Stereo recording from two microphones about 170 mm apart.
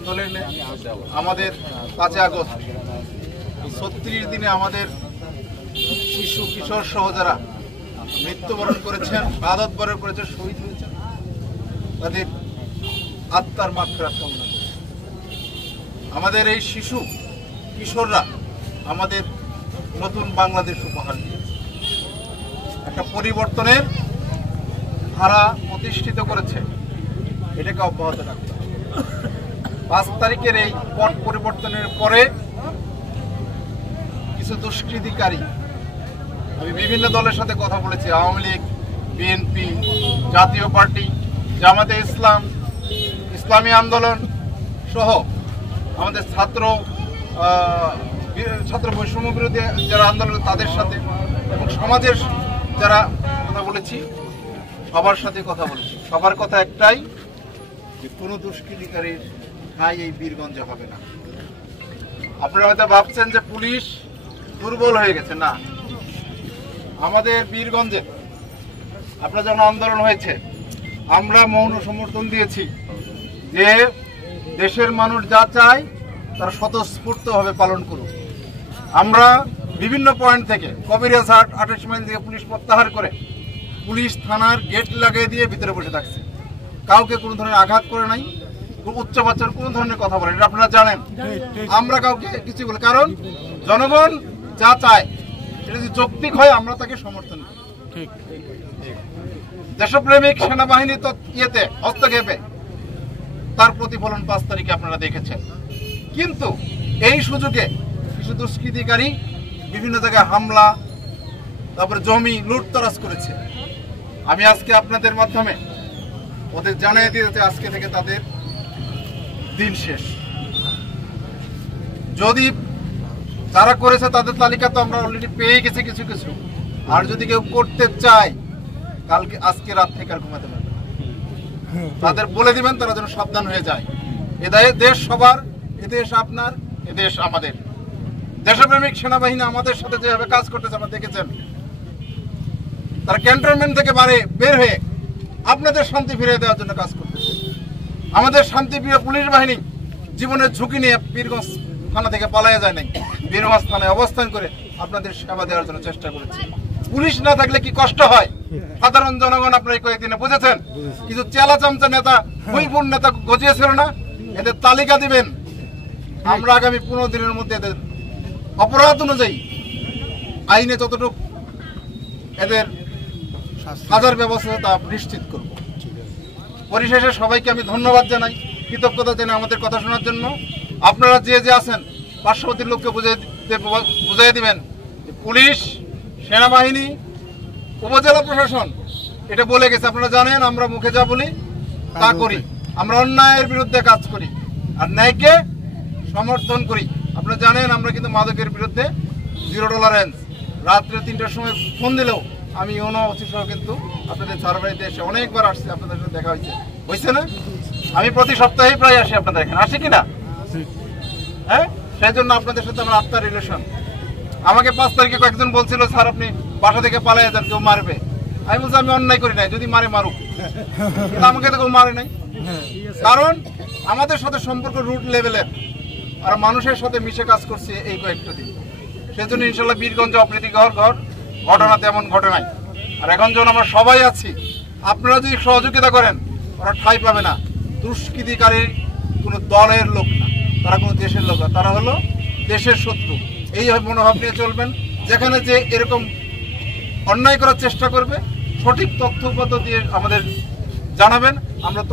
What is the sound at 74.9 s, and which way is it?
Speech, centre (ahead or behind).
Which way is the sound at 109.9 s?
45° left (ahead or behind).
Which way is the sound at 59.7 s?
85° left.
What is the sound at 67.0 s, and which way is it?
A man's voice, 30° right (ahead or behind).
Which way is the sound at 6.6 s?
5° left (ahead or behind).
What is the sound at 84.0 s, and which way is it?
Speech, 35° left (ahead or behind).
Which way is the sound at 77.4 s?
30° left (ahead or behind).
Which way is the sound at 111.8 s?
55° left (ahead or behind).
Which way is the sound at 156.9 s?
5° left (ahead or behind).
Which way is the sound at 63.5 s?
35° left (ahead or behind).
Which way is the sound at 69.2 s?
50° right (ahead or behind).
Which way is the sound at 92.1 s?
30° left (ahead or behind).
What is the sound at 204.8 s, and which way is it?
Speech, 5° left (ahead or behind).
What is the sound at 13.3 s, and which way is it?
Speech, 10° left (ahead or behind).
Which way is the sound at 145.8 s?
5° left (ahead or behind).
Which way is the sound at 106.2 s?
5° left (ahead or behind).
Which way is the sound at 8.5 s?
5° left (ahead or behind).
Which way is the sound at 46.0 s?
10° left (ahead or behind).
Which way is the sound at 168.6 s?
10° left (ahead or behind).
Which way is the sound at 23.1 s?
10° left (ahead or behind).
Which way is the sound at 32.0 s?
10° left (ahead or behind).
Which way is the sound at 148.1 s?
5° left (ahead or behind).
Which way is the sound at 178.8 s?
5° left (ahead or behind).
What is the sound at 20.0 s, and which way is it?
Speech, 10° left (ahead or behind).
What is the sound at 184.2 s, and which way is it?
Speech, 5° left (ahead or behind).